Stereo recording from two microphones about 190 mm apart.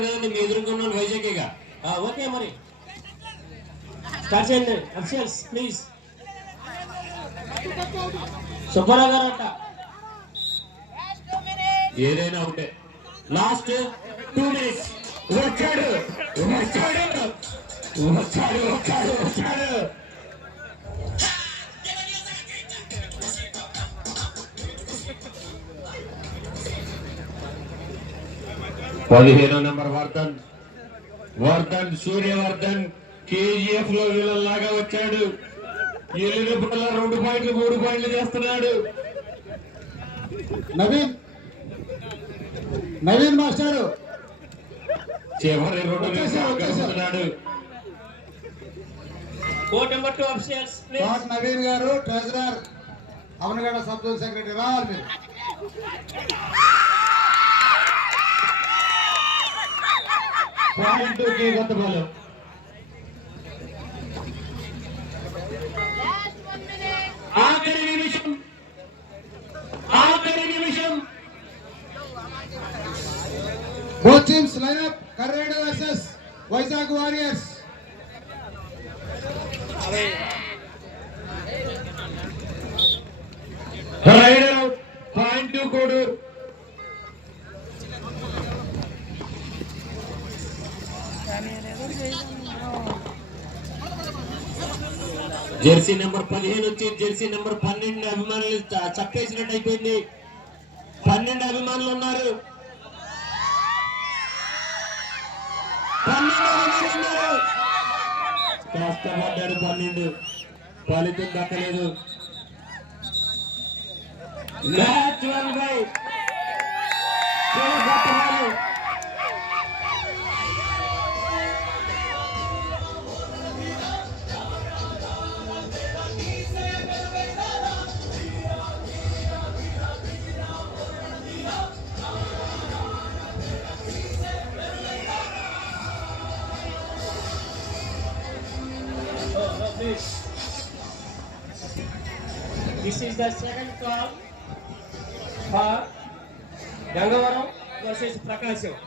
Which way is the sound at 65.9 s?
40° right (ahead or behind).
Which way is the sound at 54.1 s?
45° right (ahead or behind).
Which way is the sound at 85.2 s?
60° right (ahead or behind).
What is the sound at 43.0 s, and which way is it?
Speech, 50° right (ahead or behind).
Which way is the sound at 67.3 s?
65° right (ahead or behind).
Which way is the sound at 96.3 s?
10° right (ahead or behind).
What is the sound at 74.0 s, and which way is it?
A man's voice, 60° right (ahead or behind).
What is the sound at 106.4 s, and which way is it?
Music, 20° right (ahead or behind).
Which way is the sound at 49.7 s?
50° right (ahead or behind).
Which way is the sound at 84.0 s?
60° right (ahead or behind).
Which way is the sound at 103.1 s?
65° right (ahead or behind).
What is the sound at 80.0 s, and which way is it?
Bleat, 5° right (ahead or behind).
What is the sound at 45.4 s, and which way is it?
Speech, 50° right (ahead or behind).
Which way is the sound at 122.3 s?
30° right (ahead or behind).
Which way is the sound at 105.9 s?
15° right (ahead or behind).